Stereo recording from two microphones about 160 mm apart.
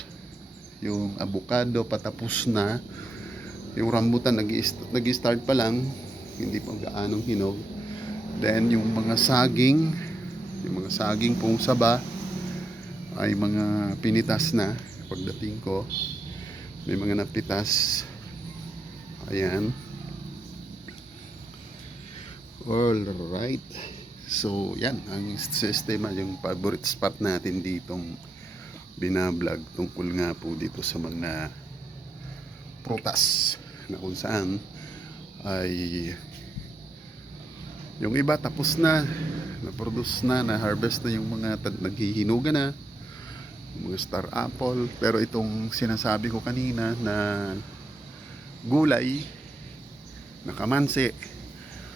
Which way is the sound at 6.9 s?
35° left (ahead or behind).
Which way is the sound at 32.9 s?
20° left (ahead or behind).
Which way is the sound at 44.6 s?
20° left (ahead or behind).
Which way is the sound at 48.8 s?
15° left (ahead or behind).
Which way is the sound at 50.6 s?
10° left (ahead or behind).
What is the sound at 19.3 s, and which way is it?
Speech, 20° left (ahead or behind).